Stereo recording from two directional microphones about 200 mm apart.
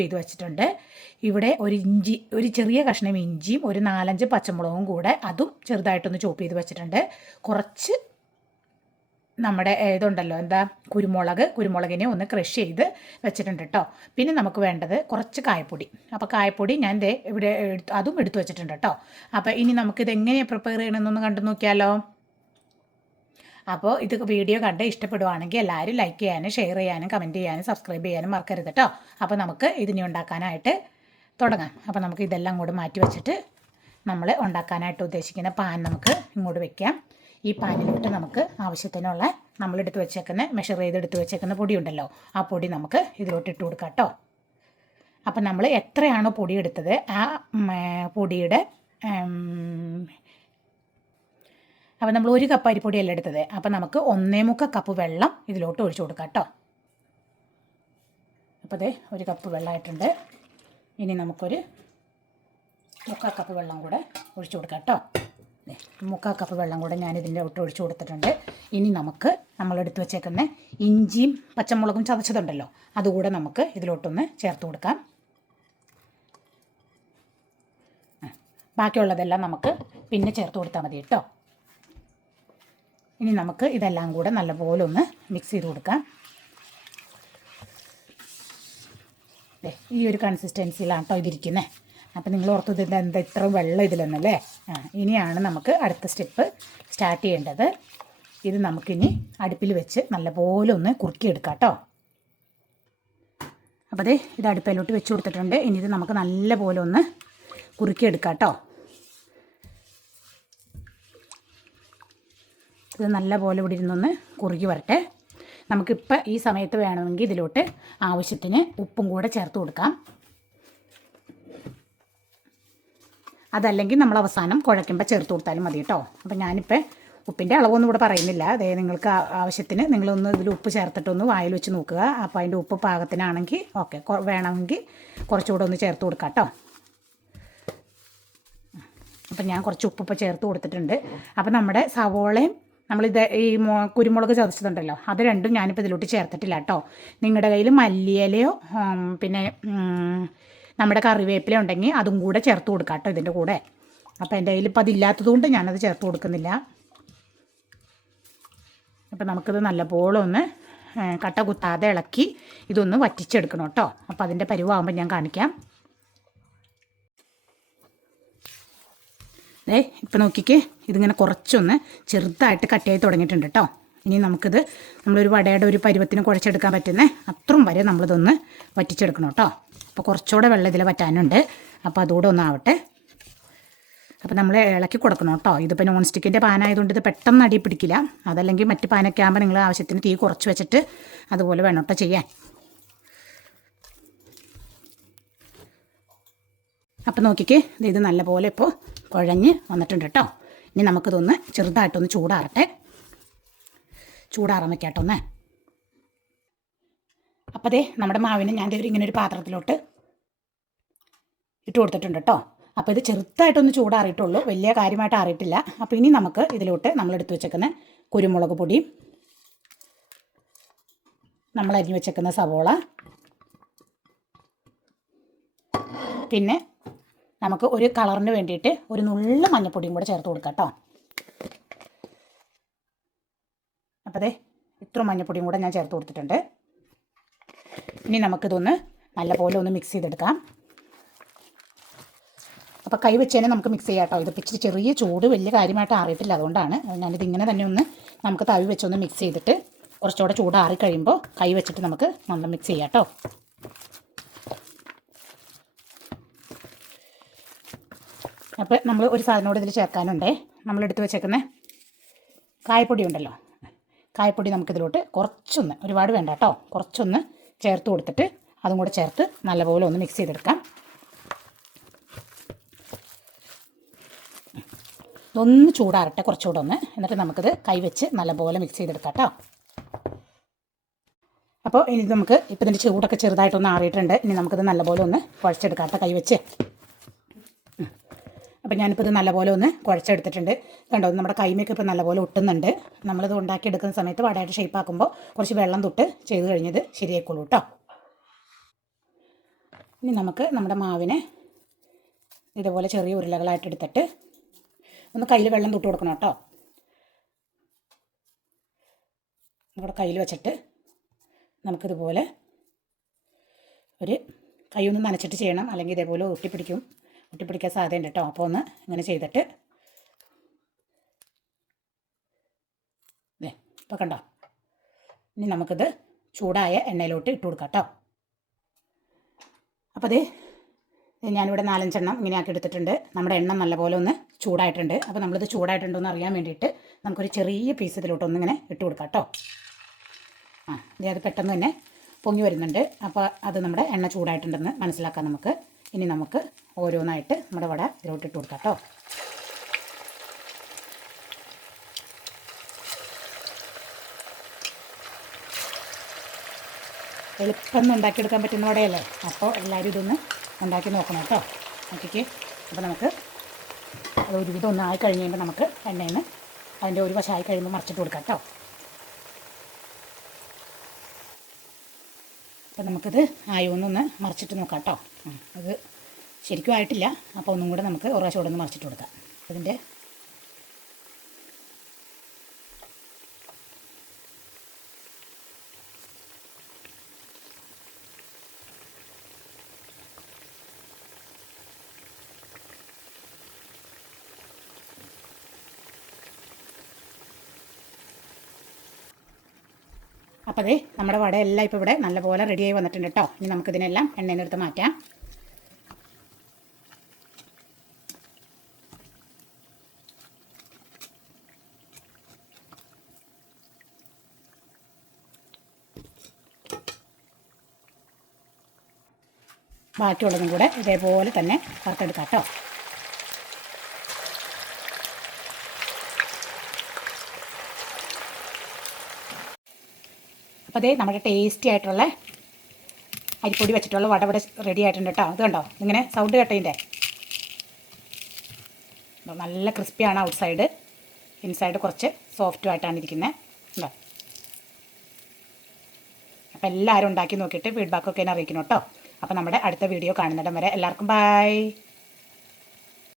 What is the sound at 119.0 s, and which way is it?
Speech, 5° left (ahead or behind).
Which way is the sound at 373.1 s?
40° right (ahead or behind).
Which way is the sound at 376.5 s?
40° right (ahead or behind).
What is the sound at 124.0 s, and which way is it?
Speech, 15° right (ahead or behind).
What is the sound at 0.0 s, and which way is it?
A woman's voice, 5° right (ahead or behind).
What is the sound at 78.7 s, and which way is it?
A woman's voice, 5° right (ahead or behind).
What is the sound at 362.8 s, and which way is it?
Speech, 15° right (ahead or behind).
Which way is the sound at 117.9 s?
25° left (ahead or behind).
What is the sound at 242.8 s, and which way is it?
A woman's voice, 15° right (ahead or behind).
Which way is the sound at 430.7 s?
5° right (ahead or behind).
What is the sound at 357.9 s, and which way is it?
Speech, 35° right (ahead or behind).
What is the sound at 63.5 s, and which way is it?
Speech, 45° right (ahead or behind).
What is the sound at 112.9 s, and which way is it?
Speech, 10° right (ahead or behind).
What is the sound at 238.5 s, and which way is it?
Speech, centre (ahead or behind).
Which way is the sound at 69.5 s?
15° left (ahead or behind).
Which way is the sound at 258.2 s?
20° right (ahead or behind).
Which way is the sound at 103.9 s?
10° right (ahead or behind).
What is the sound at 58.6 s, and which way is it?
Speech, 20° right (ahead or behind).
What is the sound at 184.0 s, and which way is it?
Speech, 55° right (ahead or behind).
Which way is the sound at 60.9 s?
25° right (ahead or behind).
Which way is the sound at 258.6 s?
30° right (ahead or behind).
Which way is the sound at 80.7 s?
20° right (ahead or behind).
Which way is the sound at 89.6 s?
15° right (ahead or behind).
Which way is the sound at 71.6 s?
Centre (ahead or behind).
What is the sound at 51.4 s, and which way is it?
A woman's voice, centre (ahead or behind).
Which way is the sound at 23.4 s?
Centre (ahead or behind).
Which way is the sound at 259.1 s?
10° right (ahead or behind).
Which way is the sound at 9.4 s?
5° right (ahead or behind).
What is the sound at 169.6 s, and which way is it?
Speech, 50° right (ahead or behind).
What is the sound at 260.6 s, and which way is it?
Speech, 10° left (ahead or behind).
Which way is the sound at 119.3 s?
10° left (ahead or behind).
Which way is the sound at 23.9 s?
Centre (ahead or behind).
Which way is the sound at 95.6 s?
10° right (ahead or behind).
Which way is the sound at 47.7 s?
5° right (ahead or behind).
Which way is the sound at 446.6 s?
5° right (ahead or behind).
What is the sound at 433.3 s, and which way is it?
Speech, 5° right (ahead or behind).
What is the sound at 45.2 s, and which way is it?
Speech, 5° right (ahead or behind).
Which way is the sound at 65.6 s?
5° right (ahead or behind).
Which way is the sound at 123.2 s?
15° left (ahead or behind).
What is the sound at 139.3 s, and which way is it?
Speech, centre (ahead or behind).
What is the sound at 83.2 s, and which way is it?
Speech, 5° right (ahead or behind).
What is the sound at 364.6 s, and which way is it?
Speech, 20° left (ahead or behind).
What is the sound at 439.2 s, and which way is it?
Speech, 5° right (ahead or behind).